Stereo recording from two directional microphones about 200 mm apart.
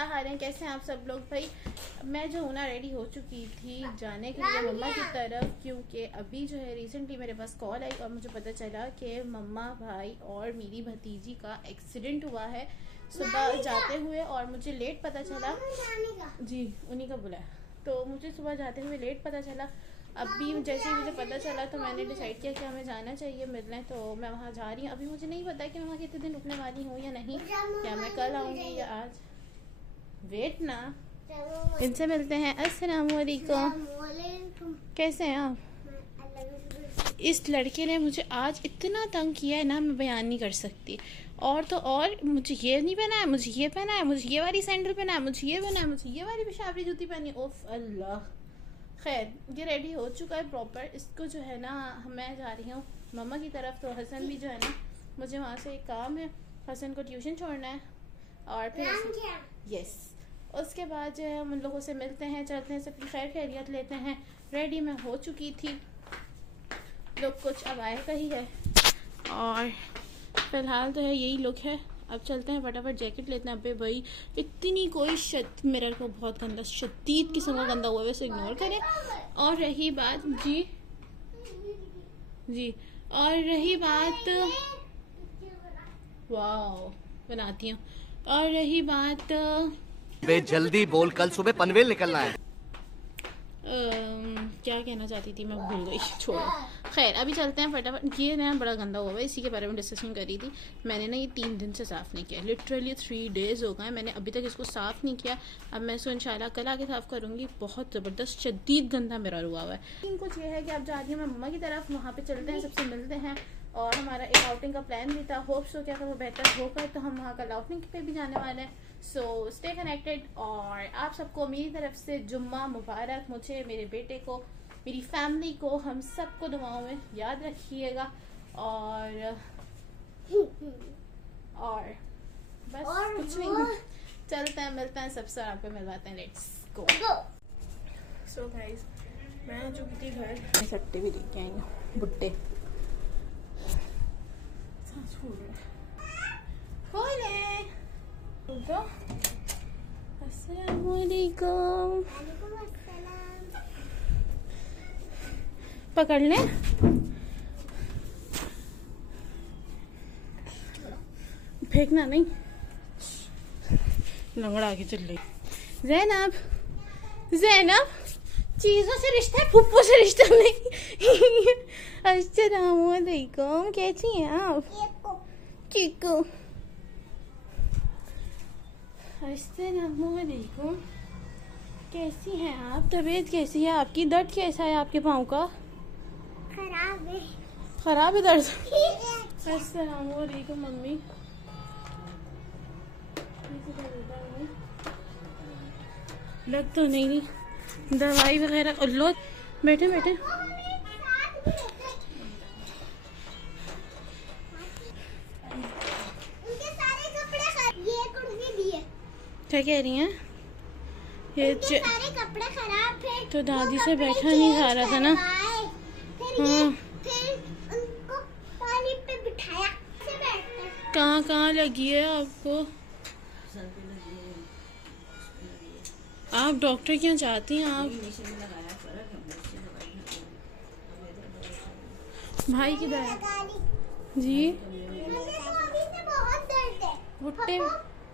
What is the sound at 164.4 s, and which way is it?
Speech, 5° right (ahead or behind).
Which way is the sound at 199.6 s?
60° right (ahead or behind).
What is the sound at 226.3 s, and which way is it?
A woman's voice, 30° right (ahead or behind).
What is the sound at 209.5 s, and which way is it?
Speech, 15° right (ahead or behind).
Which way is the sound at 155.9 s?
Centre (ahead or behind).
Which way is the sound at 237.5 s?
5° left (ahead or behind).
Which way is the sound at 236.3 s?
45° right (ahead or behind).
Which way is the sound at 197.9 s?
10° right (ahead or behind).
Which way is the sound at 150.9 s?
25° left (ahead or behind).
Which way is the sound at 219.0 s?
30° right (ahead or behind).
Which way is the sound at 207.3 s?
40° right (ahead or behind).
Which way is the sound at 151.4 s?
10° left (ahead or behind).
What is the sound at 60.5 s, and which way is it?
A woman's voice, centre (ahead or behind).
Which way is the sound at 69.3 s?
10° right (ahead or behind).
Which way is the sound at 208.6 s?
25° right (ahead or behind).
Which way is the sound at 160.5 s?
20° left (ahead or behind).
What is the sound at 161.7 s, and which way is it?
A woman's voice, 15° left (ahead or behind).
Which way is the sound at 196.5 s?
45° right (ahead or behind).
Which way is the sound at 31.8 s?
5° right (ahead or behind).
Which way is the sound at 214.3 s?
25° right (ahead or behind).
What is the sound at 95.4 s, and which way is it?
Speech, 25° right (ahead or behind).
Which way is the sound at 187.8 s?
20° right (ahead or behind).